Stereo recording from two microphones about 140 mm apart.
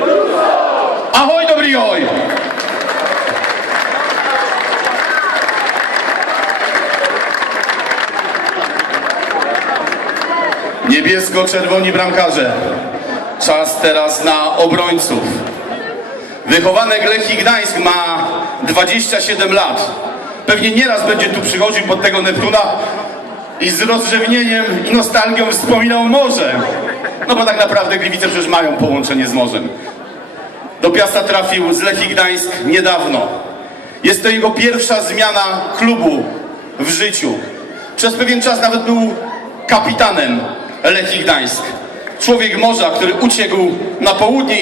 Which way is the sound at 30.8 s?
10° left (ahead or behind).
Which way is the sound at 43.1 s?
5° left (ahead or behind).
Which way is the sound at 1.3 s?
10° left (ahead or behind).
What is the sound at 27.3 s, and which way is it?
A man's voice, 15° left (ahead or behind).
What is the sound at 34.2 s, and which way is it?
A man's voice, 10° left (ahead or behind).